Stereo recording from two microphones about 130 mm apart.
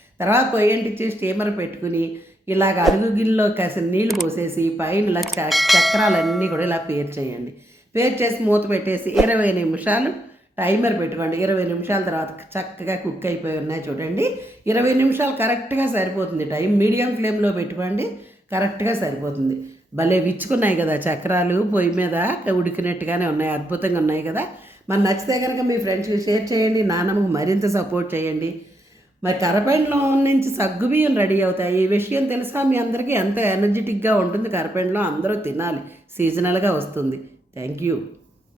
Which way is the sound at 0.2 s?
15° right (ahead or behind).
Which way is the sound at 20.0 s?
20° right (ahead or behind).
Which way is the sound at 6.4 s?
15° right (ahead or behind).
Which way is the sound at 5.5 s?
Centre (ahead or behind).